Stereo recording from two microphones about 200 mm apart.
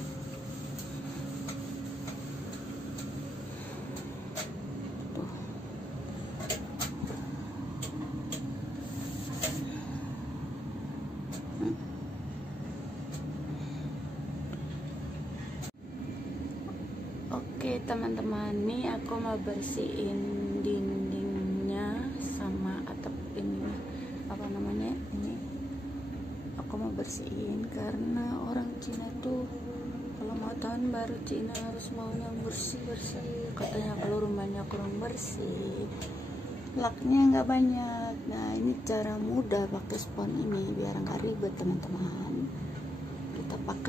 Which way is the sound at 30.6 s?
10° left (ahead or behind).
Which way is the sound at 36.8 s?
15° left (ahead or behind).